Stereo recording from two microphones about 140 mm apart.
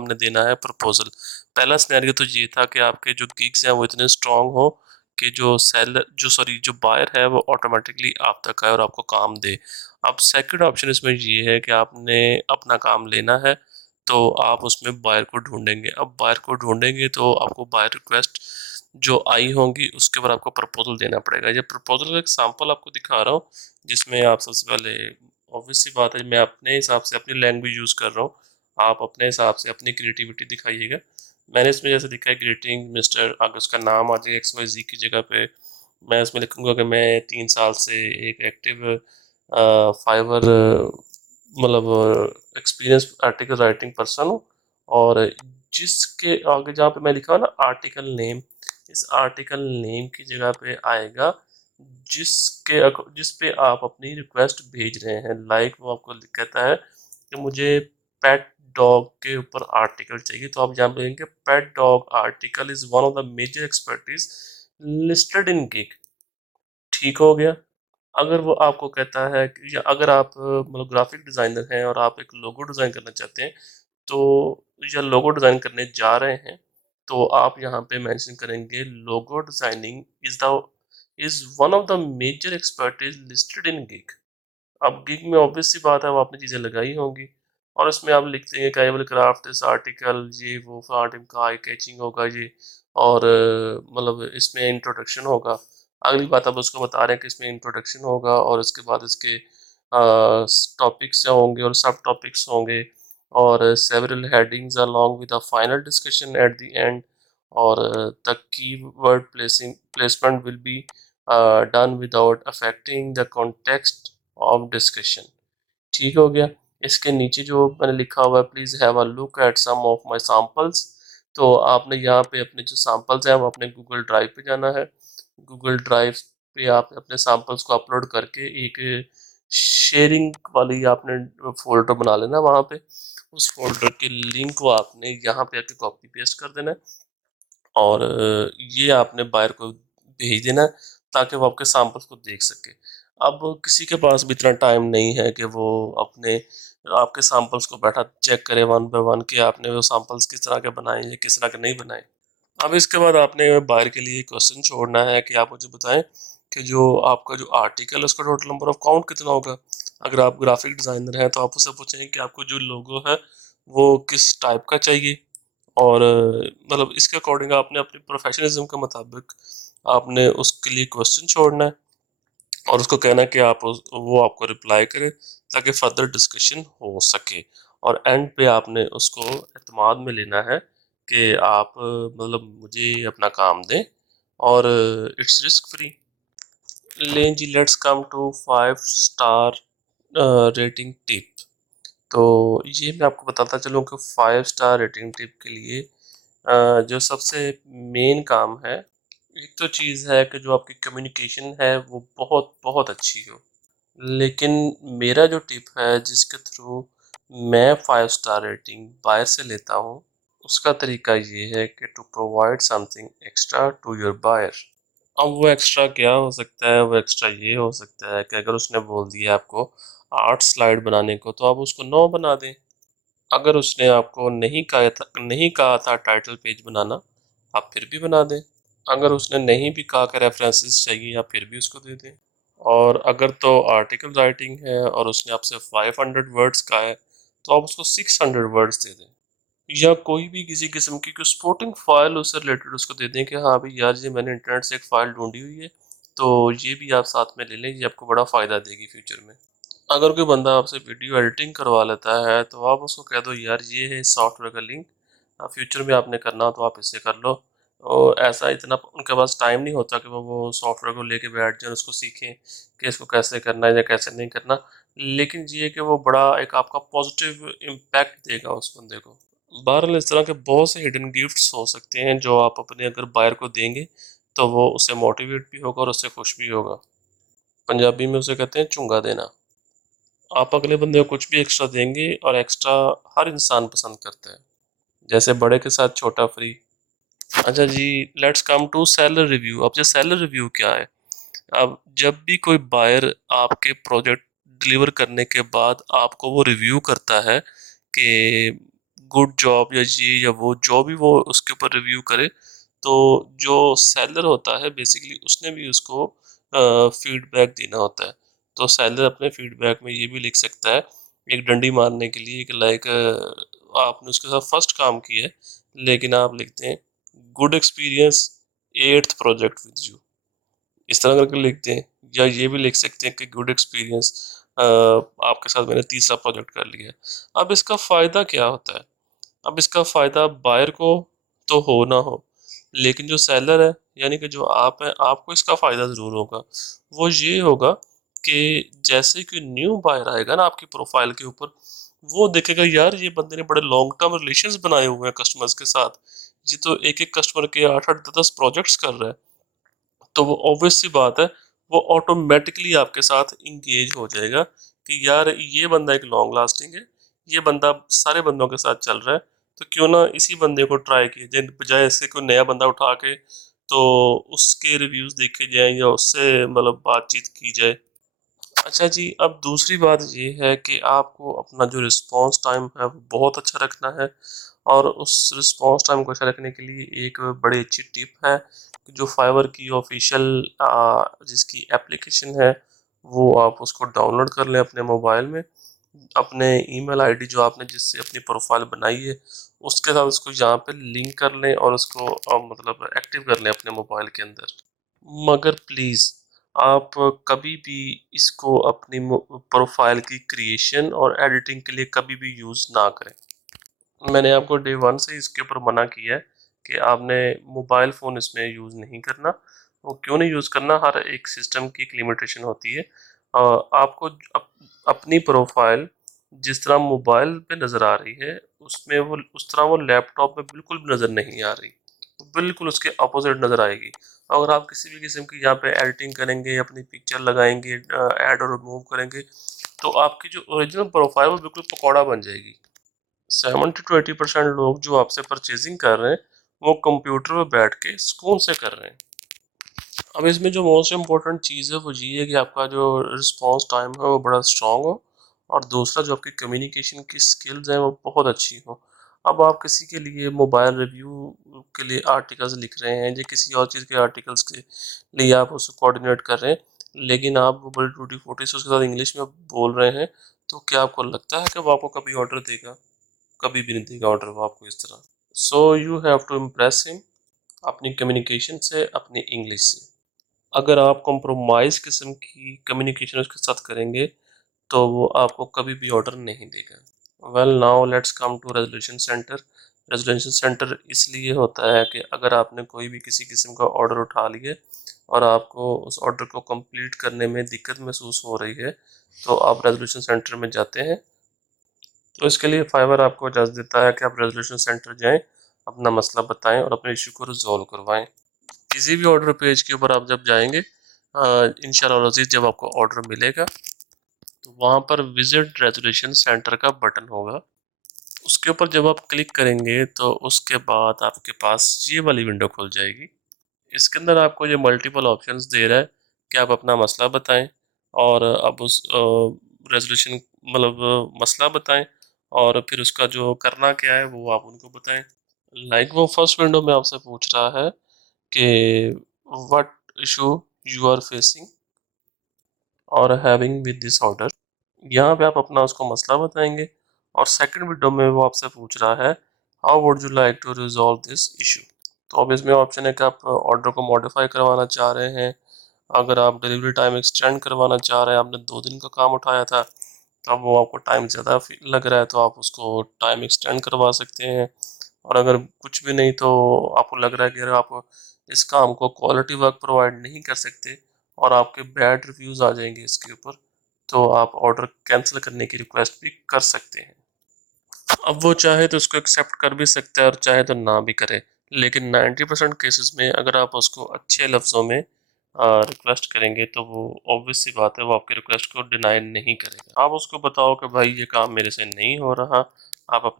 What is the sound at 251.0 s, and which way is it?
Speech, 5° left (ahead or behind).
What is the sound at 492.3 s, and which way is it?
Speech, 5° left (ahead or behind).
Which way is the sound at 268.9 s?
35° right (ahead or behind).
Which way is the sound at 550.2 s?
25° right (ahead or behind).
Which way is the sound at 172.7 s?
35° right (ahead or behind).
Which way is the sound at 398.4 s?
35° right (ahead or behind).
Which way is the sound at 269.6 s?
55° right (ahead or behind).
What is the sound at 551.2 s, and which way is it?
Speech, 45° right (ahead or behind).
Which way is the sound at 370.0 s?
50° right (ahead or behind).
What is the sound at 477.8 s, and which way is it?
Speech, 30° right (ahead or behind).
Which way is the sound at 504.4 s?
60° right (ahead or behind).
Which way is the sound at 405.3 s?
Centre (ahead or behind).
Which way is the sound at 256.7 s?
5° left (ahead or behind).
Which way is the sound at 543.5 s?
35° right (ahead or behind).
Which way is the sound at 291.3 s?
75° right (ahead or behind).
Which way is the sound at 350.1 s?
45° right (ahead or behind).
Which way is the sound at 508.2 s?
75° right (ahead or behind).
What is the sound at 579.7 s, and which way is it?
Speech, 30° right (ahead or behind).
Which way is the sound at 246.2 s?
35° right (ahead or behind).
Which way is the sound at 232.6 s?
55° right (ahead or behind).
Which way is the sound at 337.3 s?
50° right (ahead or behind).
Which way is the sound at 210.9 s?
30° right (ahead or behind).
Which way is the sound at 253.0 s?
5° left (ahead or behind).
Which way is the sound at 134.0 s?
25° right (ahead or behind).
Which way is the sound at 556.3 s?
35° right (ahead or behind).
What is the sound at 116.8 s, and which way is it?
Speech, 30° right (ahead or behind).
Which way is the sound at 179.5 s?
10° right (ahead or behind).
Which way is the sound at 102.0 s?
10° right (ahead or behind).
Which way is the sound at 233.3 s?
50° right (ahead or behind).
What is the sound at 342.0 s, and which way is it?
Speech, 30° right (ahead or behind).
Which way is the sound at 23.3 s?
60° right (ahead or behind).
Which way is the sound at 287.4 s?
75° right (ahead or behind).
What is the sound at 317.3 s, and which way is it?
Speech, 55° right (ahead or behind).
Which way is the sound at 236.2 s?
50° right (ahead or behind).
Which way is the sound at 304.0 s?
60° right (ahead or behind).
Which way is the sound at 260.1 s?
25° right (ahead or behind).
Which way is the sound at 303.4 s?
50° right (ahead or behind).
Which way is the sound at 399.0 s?
15° right (ahead or behind).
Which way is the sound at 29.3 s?
50° right (ahead or behind).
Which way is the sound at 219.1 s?
40° right (ahead or behind).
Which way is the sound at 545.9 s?
55° right (ahead or behind).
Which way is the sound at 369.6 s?
75° right (ahead or behind).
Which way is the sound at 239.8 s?
55° right (ahead or behind).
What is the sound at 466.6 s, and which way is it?
Speech, 35° right (ahead or behind).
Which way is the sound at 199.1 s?
40° right (ahead or behind).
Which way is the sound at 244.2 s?
40° right (ahead or behind).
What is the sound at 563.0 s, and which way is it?
Speech, 25° right (ahead or behind).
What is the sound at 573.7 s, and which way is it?
Speech, 50° right (ahead or behind).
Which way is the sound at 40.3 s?
35° right (ahead or behind).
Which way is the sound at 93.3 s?
25° right (ahead or behind).